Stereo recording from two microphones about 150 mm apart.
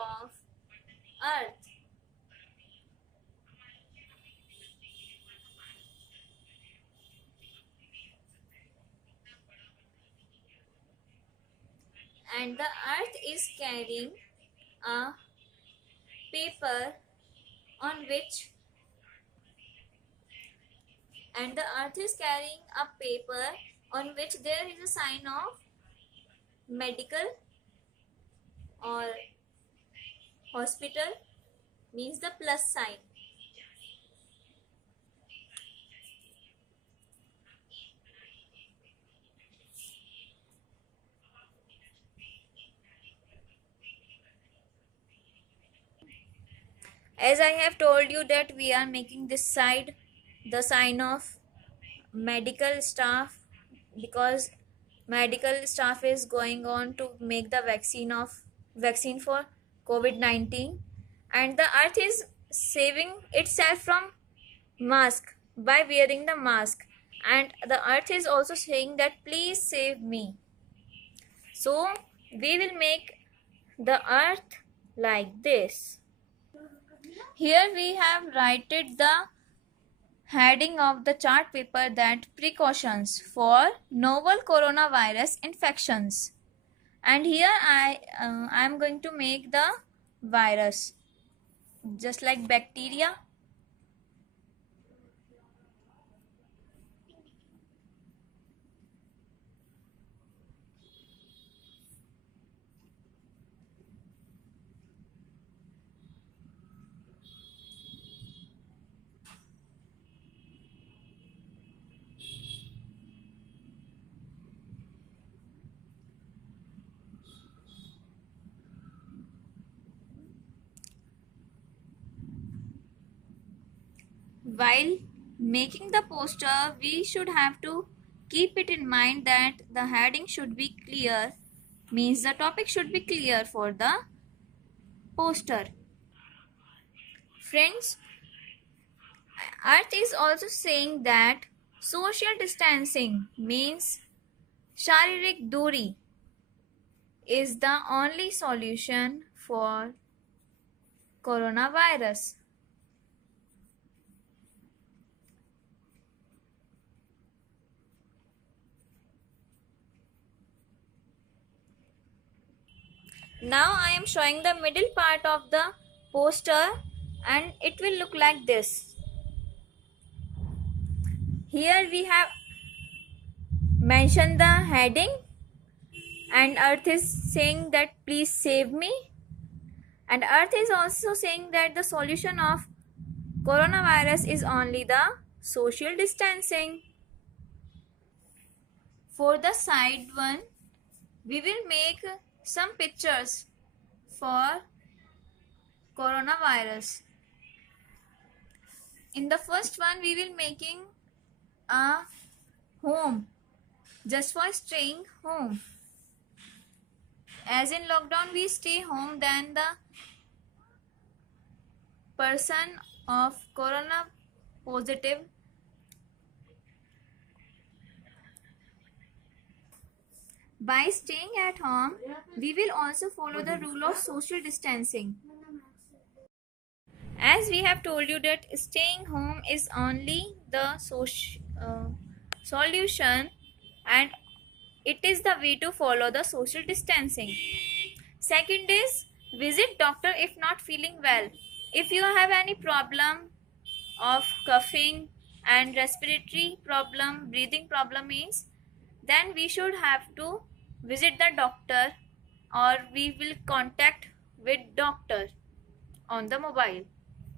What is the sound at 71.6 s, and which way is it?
A woman's voice, 10° right (ahead or behind).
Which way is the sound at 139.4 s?
20° right (ahead or behind).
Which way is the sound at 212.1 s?
30° right (ahead or behind).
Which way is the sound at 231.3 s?
Centre (ahead or behind).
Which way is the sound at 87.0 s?
25° right (ahead or behind).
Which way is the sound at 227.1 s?
5° right (ahead or behind).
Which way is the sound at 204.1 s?
30° right (ahead or behind).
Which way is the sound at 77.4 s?
25° right (ahead or behind).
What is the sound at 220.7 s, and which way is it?
Speech, 25° right (ahead or behind).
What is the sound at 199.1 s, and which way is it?
A woman's voice, 30° right (ahead or behind).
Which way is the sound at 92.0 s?
20° right (ahead or behind).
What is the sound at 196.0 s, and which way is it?
A woman's voice, 25° right (ahead or behind).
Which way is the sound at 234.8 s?
Centre (ahead or behind).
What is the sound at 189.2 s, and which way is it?
A woman's voice, 30° right (ahead or behind).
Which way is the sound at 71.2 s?
10° right (ahead or behind).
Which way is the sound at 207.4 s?
30° right (ahead or behind).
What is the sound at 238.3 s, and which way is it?
A woman's voice, 5° right (ahead or behind).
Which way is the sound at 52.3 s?
15° right (ahead or behind).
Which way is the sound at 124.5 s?
25° right (ahead or behind).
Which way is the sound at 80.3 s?
25° right (ahead or behind).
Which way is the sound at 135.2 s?
15° right (ahead or behind).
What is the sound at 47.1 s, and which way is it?
A woman's voice, 15° right (ahead or behind).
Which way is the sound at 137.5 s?
20° right (ahead or behind).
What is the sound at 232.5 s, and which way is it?
A woman's voice, centre (ahead or behind).